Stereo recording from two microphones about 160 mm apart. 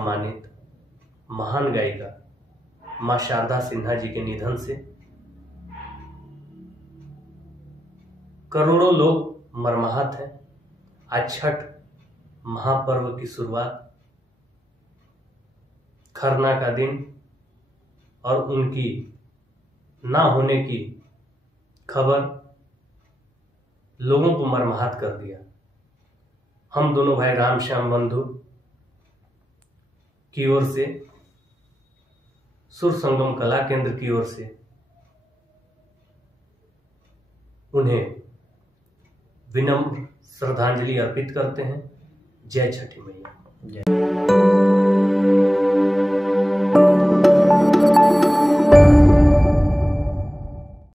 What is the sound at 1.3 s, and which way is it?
Speech, 20° right (ahead or behind).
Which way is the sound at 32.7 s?
20° right (ahead or behind).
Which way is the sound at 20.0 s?
20° right (ahead or behind).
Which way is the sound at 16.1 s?
20° right (ahead or behind).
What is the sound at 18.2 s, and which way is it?
Speech, 20° right (ahead or behind).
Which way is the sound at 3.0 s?
25° right (ahead or behind).